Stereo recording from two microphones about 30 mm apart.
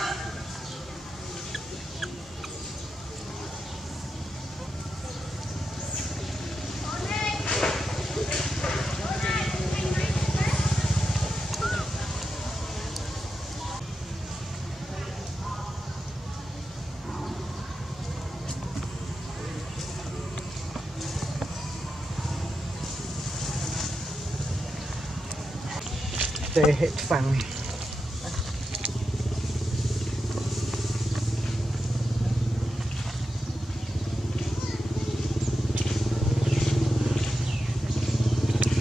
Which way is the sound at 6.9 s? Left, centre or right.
Centre.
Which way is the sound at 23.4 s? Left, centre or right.
Centre.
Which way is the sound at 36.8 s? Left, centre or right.
Centre.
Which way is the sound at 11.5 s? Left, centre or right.
Centre.